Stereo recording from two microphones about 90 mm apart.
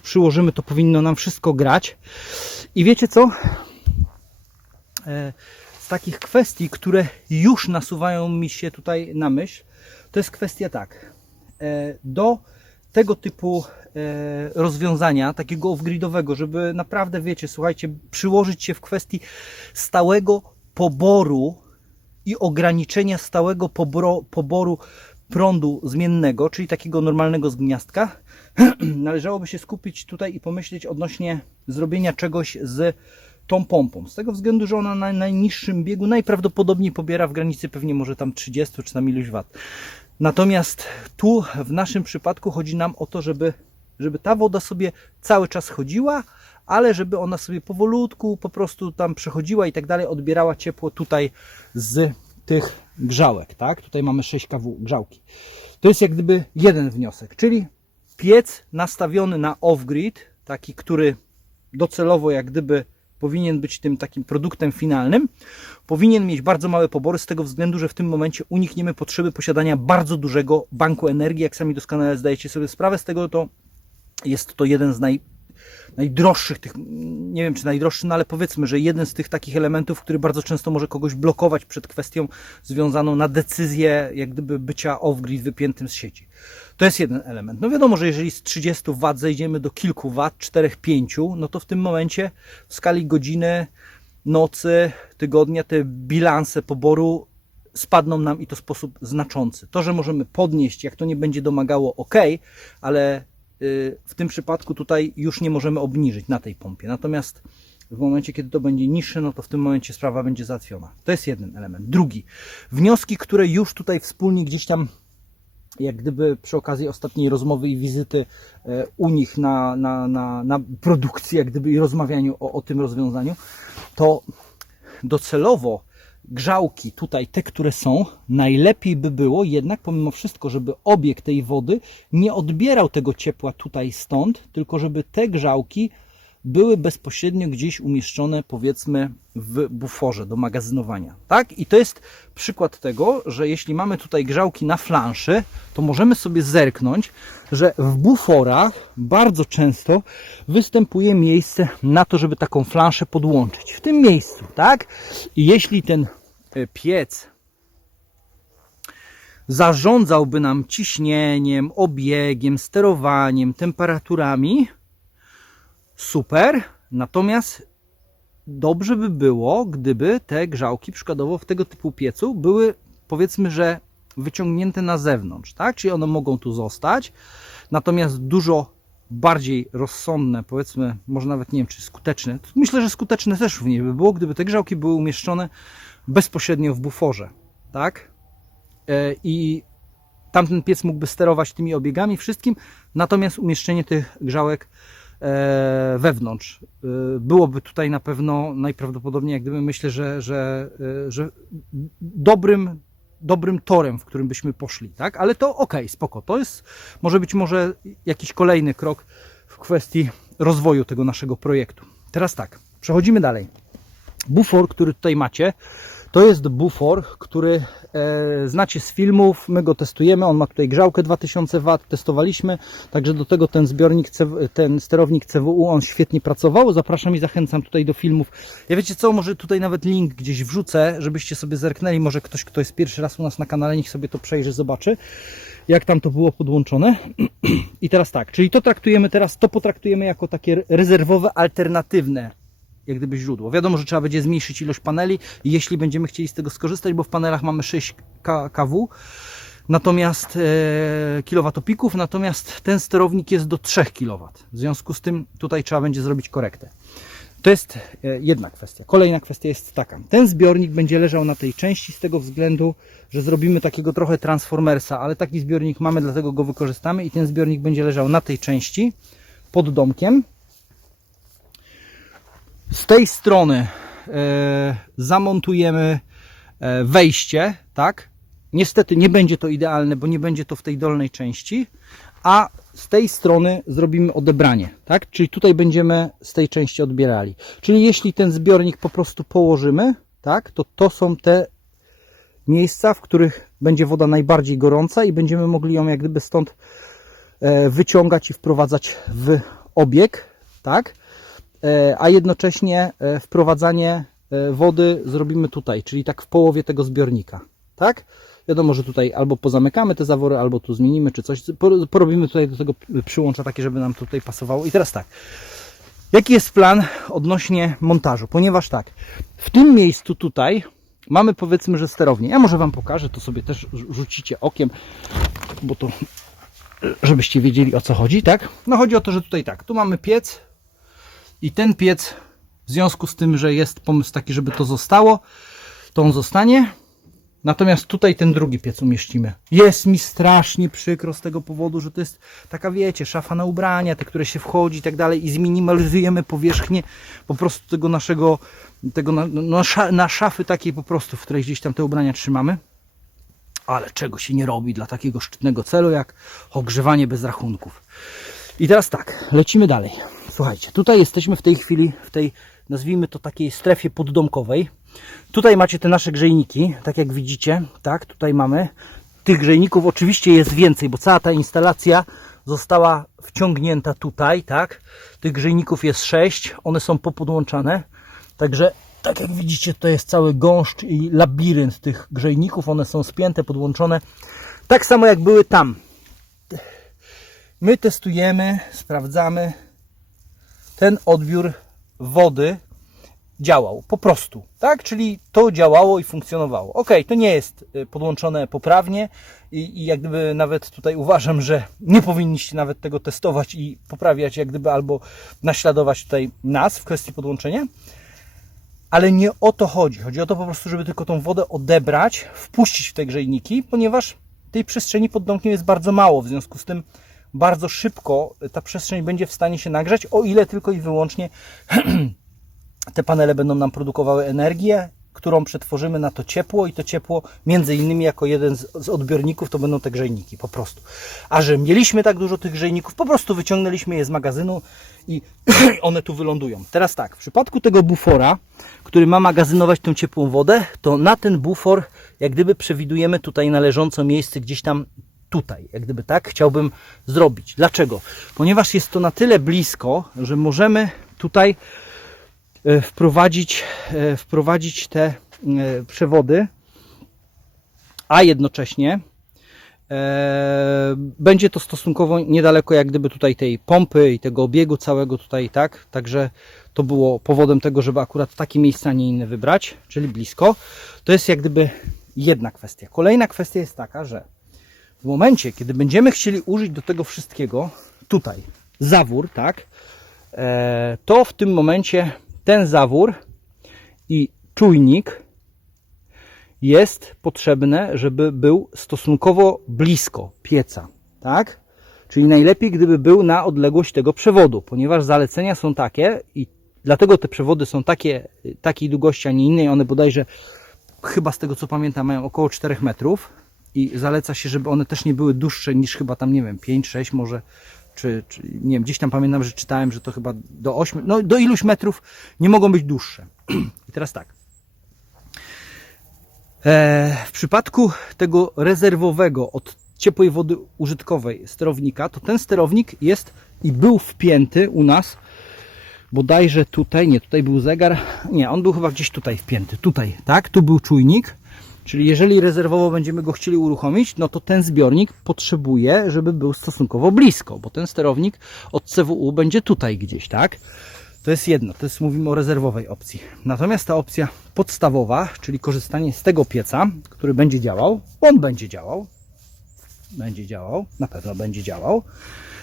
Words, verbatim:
przyłożymy, to powinno nam wszystko grać. I wiecie co? Z takich kwestii, które już nasuwają mi się tutaj na myśl, to jest kwestia tak. Do tego typu rozwiązania, takiego off-gridowego, żeby naprawdę, wiecie, słuchajcie, przyłożyć się w kwestii stałego poboru i ograniczenia stałego poboru, poboru prądu zmiennego, czyli takiego normalnego z gniazdka, należałoby się skupić tutaj i pomyśleć odnośnie zrobienia czegoś z tą pompą. Z tego względu, że ona na najniższym biegu najprawdopodobniej pobiera w granicy pewnie może tam trzydzieści czy tam iluś wat. Natomiast tu w naszym przypadku chodzi nam o to, żeby, żeby ta woda sobie cały czas chodziła, ale żeby ona sobie powolutku po prostu tam przechodziła i tak dalej, odbierała ciepło tutaj z tych grzałek, tak? Tutaj mamy sześć kilowattów grzałki. To jest jak gdyby jeden wniosek, czyli piec nastawiony na off-grid, taki, który docelowo jak gdyby powinien być tym takim produktem finalnym, powinien mieć bardzo małe pobory z tego względu, że w tym momencie unikniemy potrzeby posiadania bardzo dużego banku energii. Jak sami doskonale zdajecie sobie sprawę z tego, to jest to jeden z naj, najdroższych, tych, nie wiem czy najdroższy, no ale powiedzmy, że jeden z tych takich elementów, który bardzo często może kogoś blokować przed kwestią związaną na decyzję jak gdyby bycia off-grid wypiętym z sieci. To jest jeden element. No wiadomo, że jeżeli z trzydziestu wat zejdziemy do kilku wat, czterech, pięciu, no to w tym momencie w skali godziny, nocy, tygodnia te bilanse poboru spadną nam i to w sposób znaczący. To, że możemy podnieść, jak to nie będzie domagało, ok, ale w tym przypadku tutaj już nie możemy obniżyć na tej pompie. Natomiast w momencie, kiedy to będzie niższe, no to w tym momencie sprawa będzie załatwiona. To jest jeden element. Drugi. Wnioski, które już tutaj wspólnie gdzieś tam, jak gdyby przy okazji ostatniej rozmowy i wizyty u nich na, na, na, na produkcji, jak gdyby i rozmawianiu o, o tym rozwiązaniu, to docelowo grzałki tutaj, te, które są, najlepiej by było jednak pomimo wszystko, żeby obieg tej wody nie odbierał tego ciepła tutaj stąd, tylko żeby te grzałki były bezpośrednio gdzieś umieszczone, powiedzmy, w buforze do magazynowania. Tak? I to jest przykład tego, że jeśli mamy tutaj grzałki na flanszy, to możemy sobie zerknąć, że w buforach bardzo często występuje miejsce na to, żeby taką flanszę podłączyć. W tym miejscu, tak? I jeśli ten piec zarządzałby nam ciśnieniem, obiegiem, sterowaniem, temperaturami, super, natomiast dobrze by było, gdyby te grzałki przykładowo w tego typu piecu były, powiedzmy, że wyciągnięte na zewnątrz, tak? Czyli one mogą tu zostać, natomiast dużo bardziej rozsądne, powiedzmy, może nawet nie wiem, czy skuteczne, myślę, że skuteczne też w niej by było, gdyby te grzałki były umieszczone bezpośrednio w buforze, tak? I tamten piec mógłby sterować tymi obiegami, wszystkim, natomiast umieszczenie tych grzałek wewnątrz byłoby tutaj na pewno najprawdopodobniej, jak gdyby myślę, że, że, że dobrym, dobrym torem, w którym byśmy poszli, tak? Ale to ok, spoko, to jest może być może jakiś kolejny krok w kwestii rozwoju tego naszego projektu. Teraz tak, przechodzimy dalej. Bufor, który tutaj macie, to jest bufor, który e, znacie z filmów, my go testujemy, on ma tutaj grzałkę dwa tysiące wat, testowaliśmy, także do tego ten zbiornik, ten sterownik C W U, on świetnie pracował, zapraszam i zachęcam tutaj do filmów. Ja wiecie co, może tutaj nawet link gdzieś wrzucę, żebyście sobie zerknęli, może ktoś, kto jest pierwszy raz u nas na kanale, niech sobie to przejrzy, zobaczy, jak tam to było podłączone. I teraz tak, czyli to traktujemy teraz, to potraktujemy jako takie rezerwowe, alternatywne jak gdyby źródło. Wiadomo, że trzeba będzie zmniejszyć ilość paneli, jeśli będziemy chcieli z tego skorzystać, bo w panelach mamy sześć kilowattów, natomiast e, kilowatopików, natomiast ten sterownik jest do trzech kilowattów. W związku z tym tutaj trzeba będzie zrobić korektę. To jest e, jedna kwestia. Kolejna kwestia jest taka. Ten zbiornik będzie leżał na tej części z tego względu, że zrobimy takiego trochę transformersa, ale taki zbiornik mamy, dlatego go wykorzystamy i ten zbiornik będzie leżał na tej części pod domkiem. Z tej strony e, zamontujemy e, wejście, tak? Niestety nie będzie to idealne, bo nie będzie to w tej dolnej części, a z tej strony zrobimy odebranie, tak? Czyli tutaj będziemy z tej części odbierali. Czyli jeśli ten zbiornik po prostu położymy, tak? To to są te miejsca, w których będzie woda najbardziej gorąca i będziemy mogli ją jak gdyby stąd wyciągać i wprowadzać w obieg, tak? A jednocześnie wprowadzanie wody zrobimy tutaj, czyli tak w połowie tego zbiornika, tak? Wiadomo, że tutaj albo pozamykamy te zawory, albo tu zmienimy, czy coś. Porobimy tutaj do tego przyłącza takie, żeby nam tutaj pasowało. I teraz tak, jaki jest plan odnośnie montażu? Ponieważ tak, w tym miejscu tutaj mamy, powiedzmy, że sterownię. Ja może Wam pokażę, to sobie też rzucicie okiem, bo to, żebyście wiedzieli, o co chodzi, tak? No chodzi o to, że tutaj tak, tu mamy piec i ten piec, w związku z tym, że jest pomysł taki, żeby to zostało, to on zostanie. Natomiast tutaj ten drugi piec umieścimy. Jest mi strasznie przykro z tego powodu, że to jest taka, wiecie, szafa na ubrania, te, które się wchodzi i tak dalej, i zminimalizujemy powierzchnię po prostu tego naszego, tego na, na, na szafy takiej po prostu, w której gdzieś tam te ubrania trzymamy. Ale czego się nie robi dla takiego szczytnego celu, jak ogrzewanie bez rachunków. I teraz tak, lecimy dalej. Słuchajcie, tutaj jesteśmy w tej chwili, w tej, nazwijmy to, takiej strefie poddomkowej. Tutaj macie te nasze grzejniki, tak jak widzicie, tak, tutaj mamy. Tych grzejników oczywiście jest więcej, bo cała ta instalacja została wciągnięta tutaj, tak. Tych grzejników jest sześć, one są popodłączane. Także, tak jak widzicie, to jest cały gąszcz i labirynt tych grzejników, one są spięte, podłączone. Tak samo jak były tam. My testujemy, sprawdzamy. Ten odbiór wody działał, po prostu, tak? Czyli to działało i funkcjonowało. Ok, to nie jest podłączone poprawnie i, i jak gdyby nawet tutaj uważam, że nie powinniście nawet tego testować i poprawiać jak gdyby albo naśladować tutaj nas w kwestii podłączenia. Ale nie o to chodzi. Chodzi o to po prostu, żeby tylko tą wodę odebrać, wpuścić w te grzejniki, ponieważ tej przestrzeni pod domkiem jest bardzo mało, w związku z tym bardzo szybko ta przestrzeń będzie w stanie się nagrzać, o ile tylko i wyłącznie te panele będą nam produkowały energię, którą przetworzymy na to ciepło i to ciepło między innymi jako jeden z, z odbiorników to będą te grzejniki, po prostu. A że mieliśmy tak dużo tych grzejników, po prostu wyciągnęliśmy je z magazynu i one tu wylądują. Teraz tak, w przypadku tego bufora, który ma magazynować tą ciepłą wodę, to na ten bufor jak gdyby przewidujemy tutaj należące miejsce gdzieś tam tutaj, jak gdyby tak chciałbym zrobić. Dlaczego? Ponieważ jest to na tyle blisko, że możemy tutaj wprowadzić, wprowadzić te przewody, a jednocześnie e, będzie to stosunkowo niedaleko jak gdyby tutaj tej pompy i tego obiegu całego tutaj, tak? Także to było powodem tego, żeby akurat takie miejsca, a nie inne wybrać, czyli blisko. To jest jak gdyby jedna kwestia. Kolejna kwestia jest taka, że w momencie, kiedy będziemy chcieli użyć do tego wszystkiego tutaj zawór, tak? E, to w tym momencie ten zawór i czujnik jest potrzebne, żeby był stosunkowo blisko pieca, tak? Czyli najlepiej, gdyby był na odległość tego przewodu, ponieważ zalecenia są takie i dlatego te przewody są takie, takiej długości, a nie innej. One bodajże, chyba z tego co pamiętam, mają około czterech metrów i zaleca się, żeby one też nie były dłuższe niż chyba tam, nie wiem, pięć, sześć może. Czy, czy nie wiem, gdzieś tam pamiętam, że czytałem, że to chyba do ośmiu, no do iluś metrów nie mogą być dłuższe. I teraz tak. E, w przypadku tego rezerwowego od ciepłej wody użytkowej sterownika, to ten sterownik jest i był wpięty u nas bodajże tutaj, nie, tutaj był zegar, nie, on był chyba gdzieś tutaj wpięty, tutaj, tak, tu był czujnik. Czyli jeżeli rezerwowo będziemy go chcieli uruchomić, no to ten zbiornik potrzebuje, żeby był stosunkowo blisko, bo ten sterownik od C W U będzie tutaj gdzieś, tak? To jest jedno, to jest, mówimy o rezerwowej opcji. Natomiast ta opcja podstawowa, czyli korzystanie z tego pieca, który będzie działał, on będzie działał, będzie działał, na pewno będzie działał.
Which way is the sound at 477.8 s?
30° left (ahead or behind).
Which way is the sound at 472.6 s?
Centre (ahead or behind).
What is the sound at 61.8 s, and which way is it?
Speech, 15° right (ahead or behind).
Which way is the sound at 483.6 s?
20° left (ahead or behind).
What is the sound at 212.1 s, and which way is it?
Speech, 5° left (ahead or behind).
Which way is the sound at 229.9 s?
20° right (ahead or behind).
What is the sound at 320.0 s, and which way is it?
Speech, 10° left (ahead or behind).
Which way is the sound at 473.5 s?
25° right (ahead or behind).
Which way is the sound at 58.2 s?
20° left (ahead or behind).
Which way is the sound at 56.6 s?
45° left (ahead or behind).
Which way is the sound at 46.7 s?
5° right (ahead or behind).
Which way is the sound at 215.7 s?
30° left (ahead or behind).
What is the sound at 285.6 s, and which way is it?
Speech, 50° left (ahead or behind).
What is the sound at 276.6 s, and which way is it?
Speech, 5° right (ahead or behind).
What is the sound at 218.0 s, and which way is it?
Speech, 35° left (ahead or behind).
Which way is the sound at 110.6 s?
15° right (ahead or behind).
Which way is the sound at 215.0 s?
5° left (ahead or behind).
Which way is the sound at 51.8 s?
65° left (ahead or behind).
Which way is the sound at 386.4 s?
40° left (ahead or behind).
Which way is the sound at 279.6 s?
10° right (ahead or behind).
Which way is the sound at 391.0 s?
35° right (ahead or behind).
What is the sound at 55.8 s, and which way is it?
Speech, 90° left.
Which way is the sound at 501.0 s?
5° right (ahead or behind).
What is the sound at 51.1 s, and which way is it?
Speech, centre (ahead or behind).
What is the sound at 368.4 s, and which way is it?
Speech, 25° left (ahead or behind).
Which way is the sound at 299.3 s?
35° left (ahead or behind).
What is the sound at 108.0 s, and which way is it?
Speech, 15° right (ahead or behind).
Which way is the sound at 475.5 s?
Centre (ahead or behind).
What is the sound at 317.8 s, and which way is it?
Speech, 35° left (ahead or behind).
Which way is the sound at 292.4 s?
30° left (ahead or behind).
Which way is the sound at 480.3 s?
30° left (ahead or behind).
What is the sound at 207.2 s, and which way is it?
Speech, 5° right (ahead or behind).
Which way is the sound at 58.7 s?
5° left (ahead or behind).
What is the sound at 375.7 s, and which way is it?
Speech, 5° left (ahead or behind).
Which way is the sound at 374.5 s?
5° left (ahead or behind).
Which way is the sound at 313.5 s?
5° left (ahead or behind).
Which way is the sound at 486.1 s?
20° left (ahead or behind).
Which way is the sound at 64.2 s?
5° right (ahead or behind).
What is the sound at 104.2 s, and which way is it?
Speech, 15° right (ahead or behind).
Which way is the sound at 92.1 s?
5° right (ahead or behind).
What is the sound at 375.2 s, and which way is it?
Speech, 20° left (ahead or behind).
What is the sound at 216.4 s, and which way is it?
Speech, 75° left (ahead or behind).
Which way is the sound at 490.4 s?
25° left (ahead or behind).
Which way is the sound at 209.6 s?
20° right (ahead or behind).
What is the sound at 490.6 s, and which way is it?
Speech, 45° left (ahead or behind).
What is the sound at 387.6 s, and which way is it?
Speech, 35° right (ahead or behind).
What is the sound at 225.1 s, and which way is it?
Speech, 30° left (ahead or behind).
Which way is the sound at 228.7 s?
Centre (ahead or behind).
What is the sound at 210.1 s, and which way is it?
Speech, centre (ahead or behind).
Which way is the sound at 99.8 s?
20° right (ahead or behind).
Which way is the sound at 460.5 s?
Centre (ahead or behind).